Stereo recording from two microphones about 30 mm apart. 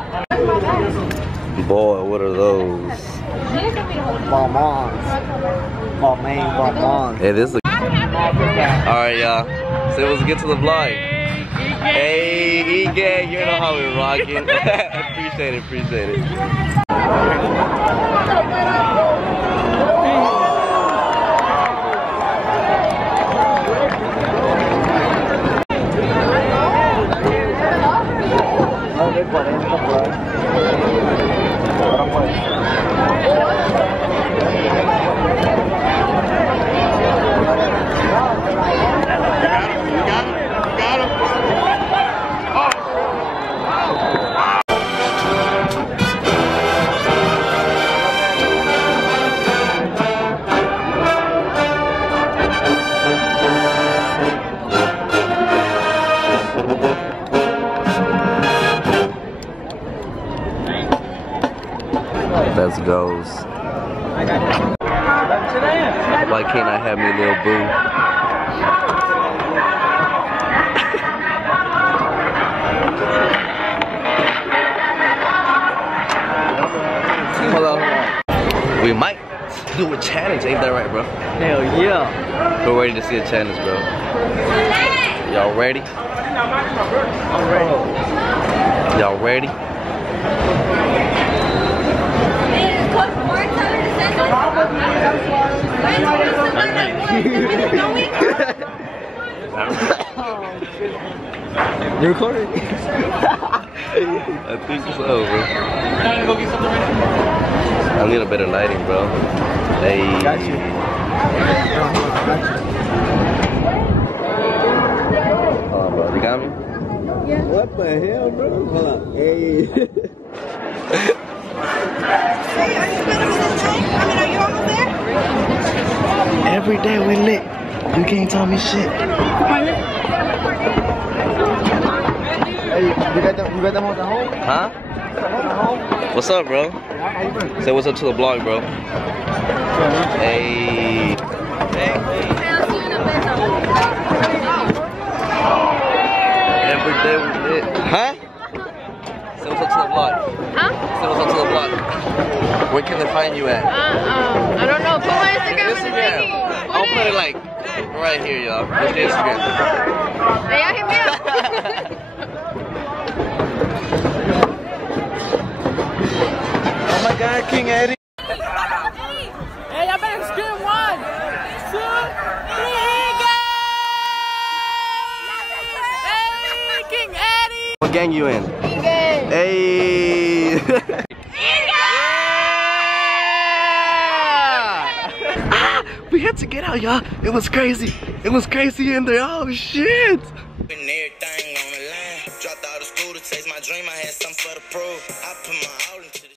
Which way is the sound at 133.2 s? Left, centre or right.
Right.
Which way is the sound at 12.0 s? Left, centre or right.
Right.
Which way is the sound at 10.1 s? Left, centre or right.
Right.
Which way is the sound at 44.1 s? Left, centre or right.
Centre.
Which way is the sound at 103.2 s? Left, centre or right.
Left.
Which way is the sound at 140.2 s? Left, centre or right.
Right.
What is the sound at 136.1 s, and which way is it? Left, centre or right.
Speech, centre.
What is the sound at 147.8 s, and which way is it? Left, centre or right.
Speech, centre.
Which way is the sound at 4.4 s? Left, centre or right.
Centre.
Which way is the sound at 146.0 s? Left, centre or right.
Left.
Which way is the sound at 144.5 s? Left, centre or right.
Centre.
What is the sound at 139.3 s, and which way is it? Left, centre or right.
Speech, centre.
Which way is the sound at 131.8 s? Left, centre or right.
Centre.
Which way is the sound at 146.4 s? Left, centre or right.
Left.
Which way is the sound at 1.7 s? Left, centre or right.
Centre.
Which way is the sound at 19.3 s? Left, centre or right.
Centre.